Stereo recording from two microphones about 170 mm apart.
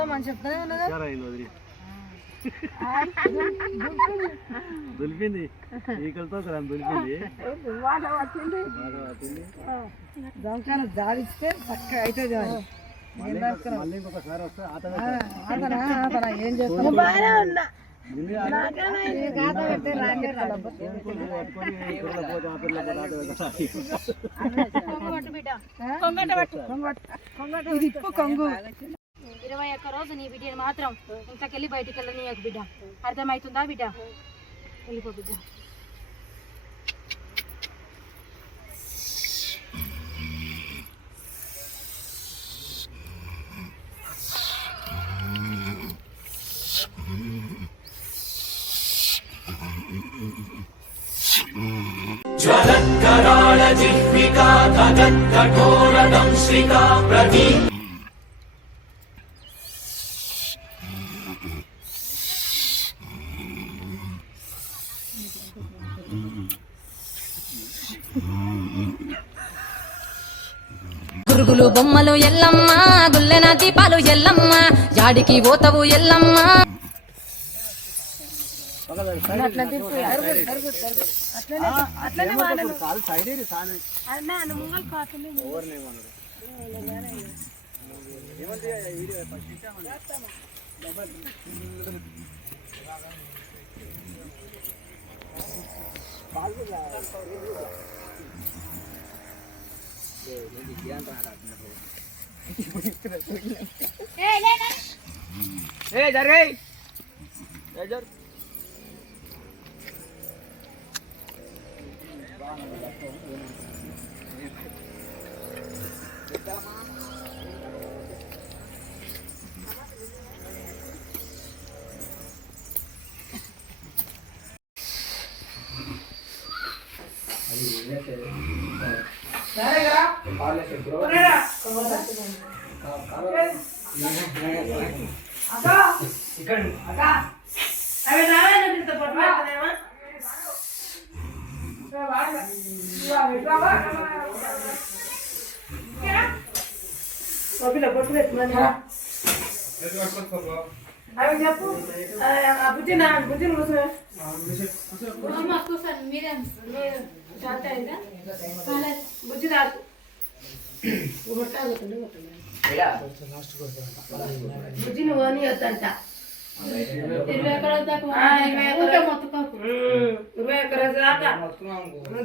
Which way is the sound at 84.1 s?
15° right (ahead or behind).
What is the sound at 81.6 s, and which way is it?
Music, centre (ahead or behind).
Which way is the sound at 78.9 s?
15° right (ahead or behind).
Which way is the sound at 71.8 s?
Centre (ahead or behind).